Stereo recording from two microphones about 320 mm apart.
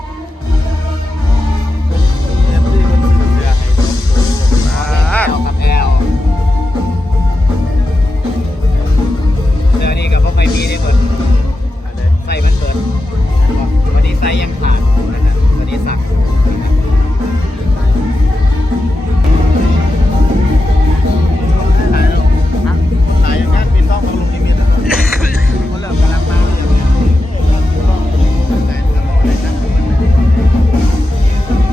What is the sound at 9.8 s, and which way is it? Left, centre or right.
Music, left.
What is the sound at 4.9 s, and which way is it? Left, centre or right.
Sheep, centre.